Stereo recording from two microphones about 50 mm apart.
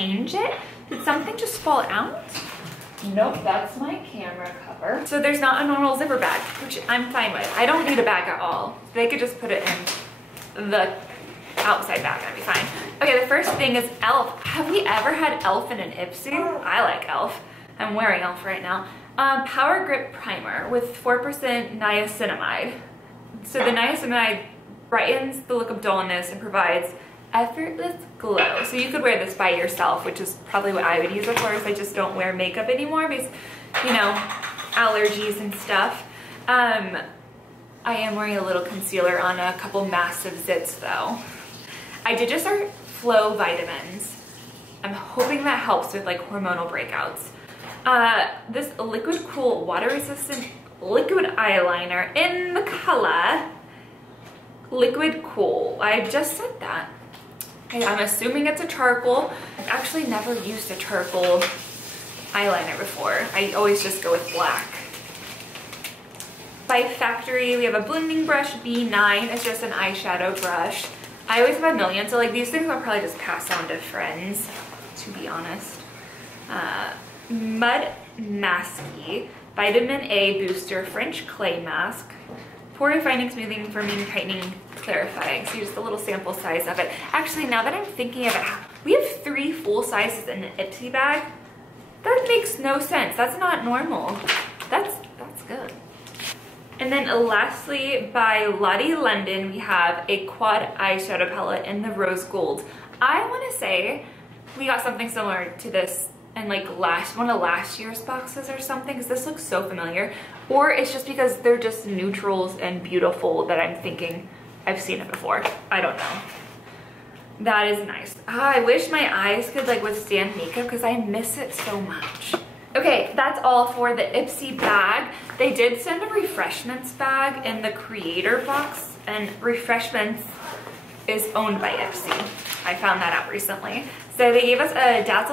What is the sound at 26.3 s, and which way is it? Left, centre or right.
A woman's voice, right.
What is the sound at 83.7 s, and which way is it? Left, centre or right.
A woman's voice, right.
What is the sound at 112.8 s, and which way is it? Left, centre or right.
A woman's voice, centre.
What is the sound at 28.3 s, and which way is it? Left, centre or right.
A woman's voice, right.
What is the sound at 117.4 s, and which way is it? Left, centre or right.
A woman's voice, centre.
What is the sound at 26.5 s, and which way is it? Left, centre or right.
Speech, centre.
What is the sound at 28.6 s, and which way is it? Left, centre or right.
Speech, centre.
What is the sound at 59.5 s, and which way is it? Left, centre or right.
Speech, right.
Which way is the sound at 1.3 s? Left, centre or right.
Centre.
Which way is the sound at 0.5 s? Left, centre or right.
Right.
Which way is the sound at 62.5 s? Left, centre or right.
Centre.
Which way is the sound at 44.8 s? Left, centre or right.
Centre.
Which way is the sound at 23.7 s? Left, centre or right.
Centre.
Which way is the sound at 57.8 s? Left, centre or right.
Centre.